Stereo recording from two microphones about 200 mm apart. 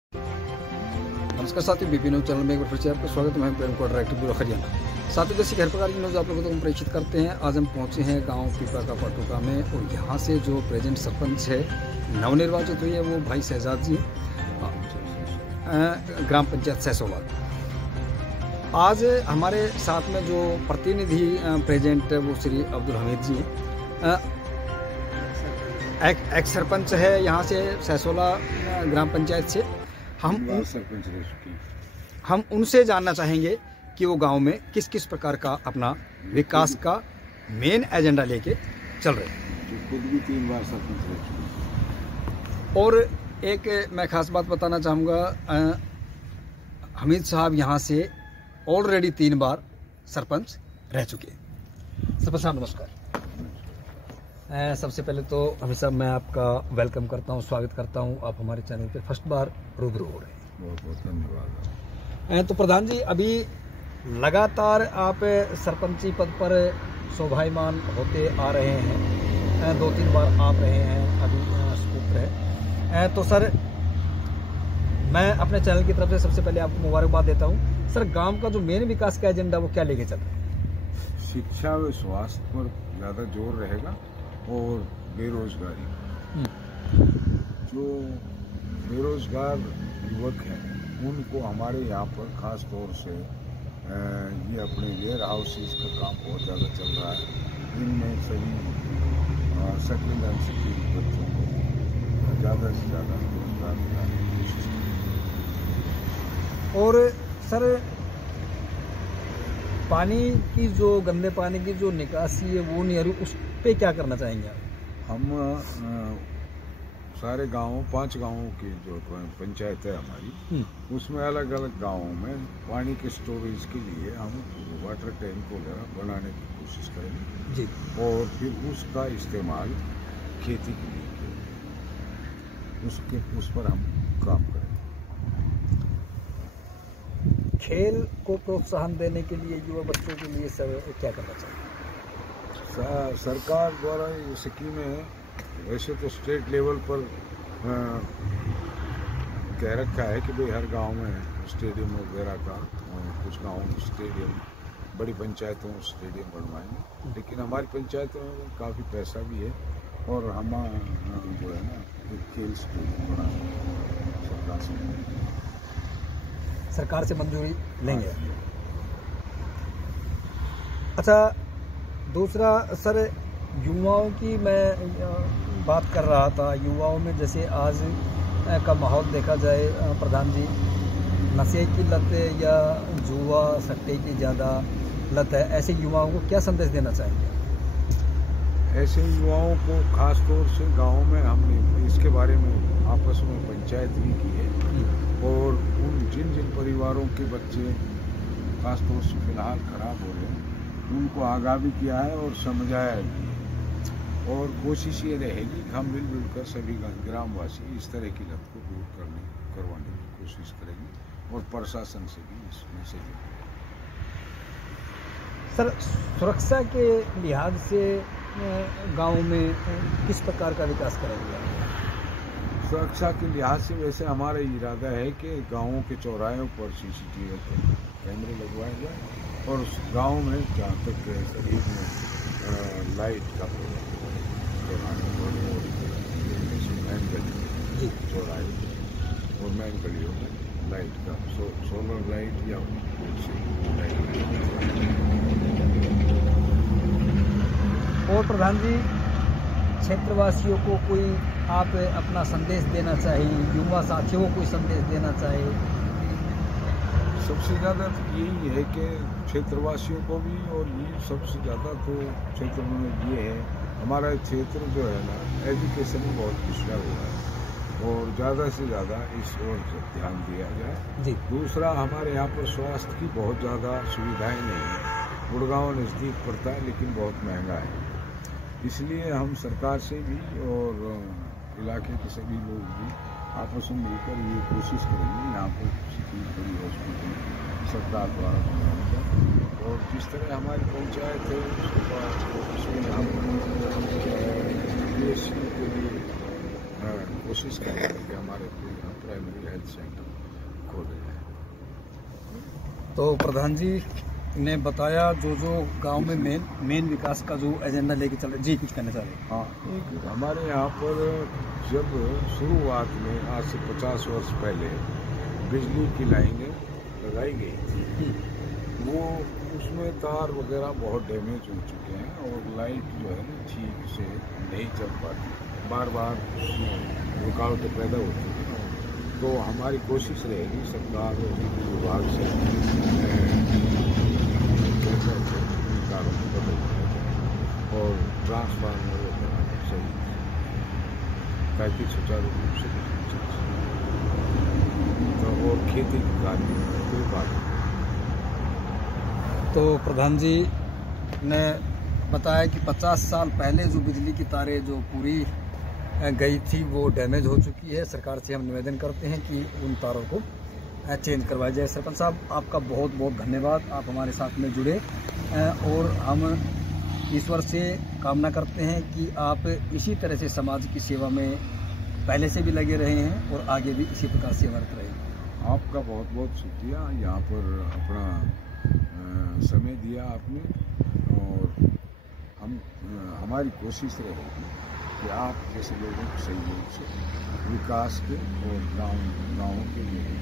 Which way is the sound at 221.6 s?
10° right (ahead or behind).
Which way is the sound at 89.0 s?
Centre (ahead or behind).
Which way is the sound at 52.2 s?
Centre (ahead or behind).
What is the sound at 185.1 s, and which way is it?
Speech, 15° left (ahead or behind).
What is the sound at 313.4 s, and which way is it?
Speech, 5° left (ahead or behind).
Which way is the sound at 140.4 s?
15° left (ahead or behind).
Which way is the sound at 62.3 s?
35° left (ahead or behind).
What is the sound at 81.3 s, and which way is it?
Speech, 10° right (ahead or behind).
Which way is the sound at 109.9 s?
5° left (ahead or behind).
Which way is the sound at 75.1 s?
Centre (ahead or behind).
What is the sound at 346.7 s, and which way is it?
Speech, 15° left (ahead or behind).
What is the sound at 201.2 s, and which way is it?
Speech, 10° right (ahead or behind).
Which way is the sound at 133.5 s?
20° right (ahead or behind).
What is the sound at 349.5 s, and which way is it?
Speech, 35° left (ahead or behind).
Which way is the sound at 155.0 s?
Centre (ahead or behind).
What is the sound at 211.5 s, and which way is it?
Speech, centre (ahead or behind).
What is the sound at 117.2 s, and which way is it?
Speech, centre (ahead or behind).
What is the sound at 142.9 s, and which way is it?
Speech, 15° right (ahead or behind).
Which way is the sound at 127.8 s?
15° left (ahead or behind).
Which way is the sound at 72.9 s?
5° left (ahead or behind).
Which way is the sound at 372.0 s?
10° left (ahead or behind).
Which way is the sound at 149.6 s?
Centre (ahead or behind).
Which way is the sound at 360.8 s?
10° left (ahead or behind).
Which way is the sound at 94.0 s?
20° right (ahead or behind).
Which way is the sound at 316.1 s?
5° left (ahead or behind).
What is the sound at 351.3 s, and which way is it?
A man's voice, 15° left (ahead or behind).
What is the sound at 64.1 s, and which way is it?
Speech, 5° left (ahead or behind).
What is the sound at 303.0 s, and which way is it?
Speech, 15° left (ahead or behind).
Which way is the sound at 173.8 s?
5° left (ahead or behind).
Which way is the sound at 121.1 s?
5° left (ahead or behind).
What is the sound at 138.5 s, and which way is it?
Speech, 10° left (ahead or behind).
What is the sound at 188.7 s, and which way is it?
Speech, centre (ahead or behind).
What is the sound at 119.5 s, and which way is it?
Speech, 5° left (ahead or behind).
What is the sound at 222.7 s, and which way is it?
Speech, 15° right (ahead or behind).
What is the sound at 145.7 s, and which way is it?
Speech, centre (ahead or behind).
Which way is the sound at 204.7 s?
Centre (ahead or behind).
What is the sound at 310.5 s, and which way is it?
Speech, centre (ahead or behind).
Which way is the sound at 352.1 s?
5° left (ahead or behind).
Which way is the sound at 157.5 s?
Centre (ahead or behind).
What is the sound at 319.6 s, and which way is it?
Speech, 5° left (ahead or behind).